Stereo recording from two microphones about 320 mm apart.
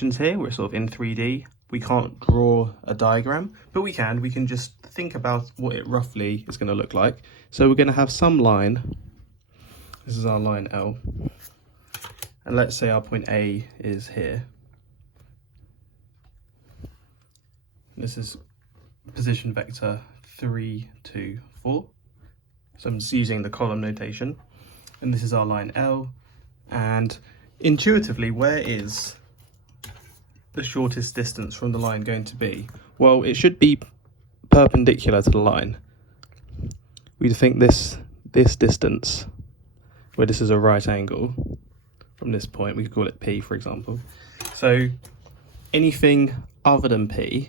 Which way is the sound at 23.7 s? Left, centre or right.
Centre.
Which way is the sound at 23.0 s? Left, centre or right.
Centre.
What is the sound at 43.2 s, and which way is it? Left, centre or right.
Speech, left.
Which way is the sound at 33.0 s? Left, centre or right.
Left.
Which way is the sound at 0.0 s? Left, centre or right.
Centre.